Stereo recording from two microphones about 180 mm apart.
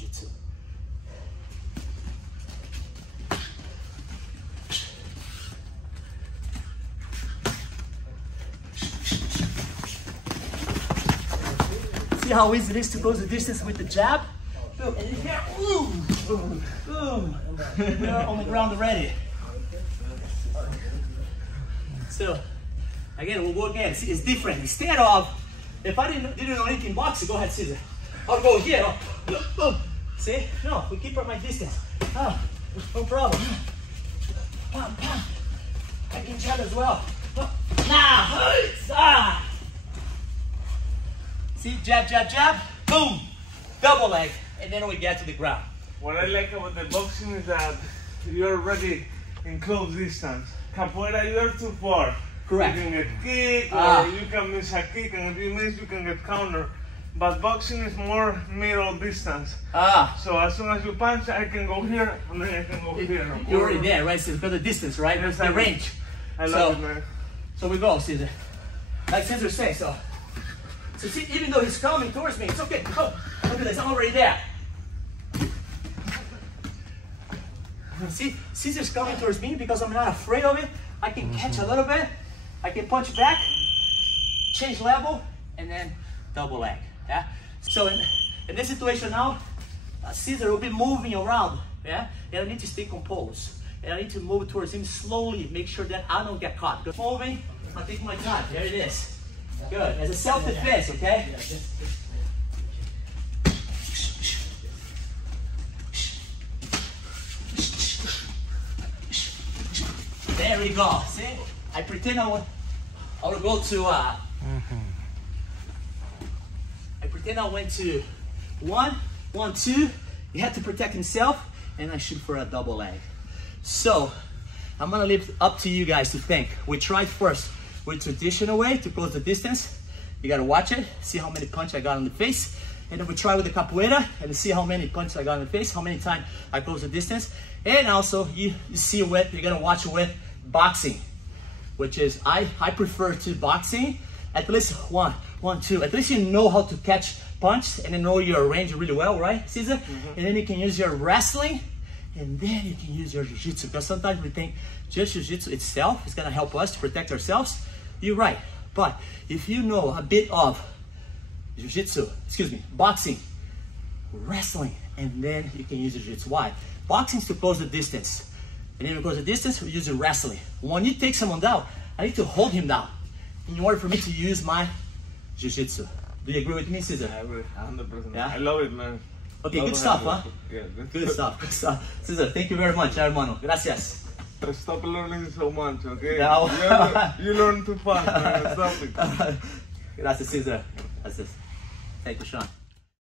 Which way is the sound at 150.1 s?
10° right (ahead or behind).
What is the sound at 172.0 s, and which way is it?
A man's voice, 5° right (ahead or behind).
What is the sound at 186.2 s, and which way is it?
A man's voice, 10° right (ahead or behind).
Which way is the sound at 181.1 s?
10° right (ahead or behind).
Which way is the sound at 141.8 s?
10° right (ahead or behind).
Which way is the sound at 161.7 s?
10° right (ahead or behind).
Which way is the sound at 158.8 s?
5° right (ahead or behind).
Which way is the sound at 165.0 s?
15° right (ahead or behind).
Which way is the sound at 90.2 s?
10° right (ahead or behind).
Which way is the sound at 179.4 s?
15° right (ahead or behind).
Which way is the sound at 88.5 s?
5° right (ahead or behind).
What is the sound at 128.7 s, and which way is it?
A man's voice, 15° right (ahead or behind).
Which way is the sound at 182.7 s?
5° right (ahead or behind).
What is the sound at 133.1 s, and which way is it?
A man's voice, 15° right (ahead or behind).